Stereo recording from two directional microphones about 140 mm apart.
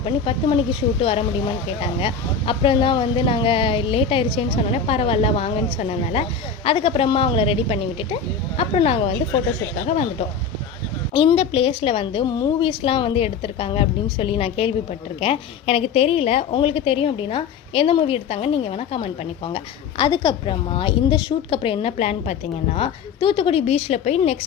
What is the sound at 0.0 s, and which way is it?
Speech, 40° left (ahead or behind).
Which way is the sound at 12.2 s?
30° left (ahead or behind).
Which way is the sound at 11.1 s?
40° left (ahead or behind).